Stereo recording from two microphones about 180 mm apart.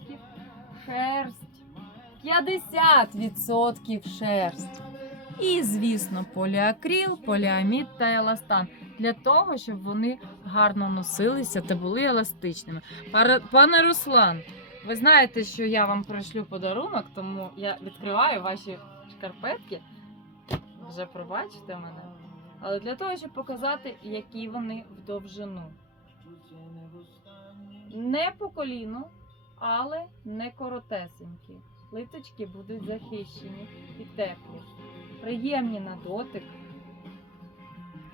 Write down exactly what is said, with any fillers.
шерсть, п'ятдесят відсотків шерсть. І, звісно, поліакрил, поліамід та еластан. Для того, щоб вони гарно носилися та були еластичними. Пане Руслан, ви знаєте, що я вам пришлю подарунок, тому я відкриваю ваші шкарпетки. Вже пробачите мене. Але для того, щоб показати, які вони в довжину. Не по коліну, але не коротесенькі. Литочки будуть захищені і теплі. Приємні на дотик.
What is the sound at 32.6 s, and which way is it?
A woman's voice, 30° left (ahead or behind).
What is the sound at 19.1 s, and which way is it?
Speech, 25° left (ahead or behind).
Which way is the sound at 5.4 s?
45° left (ahead or behind).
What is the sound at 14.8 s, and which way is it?
Speech, 65° left (ahead or behind).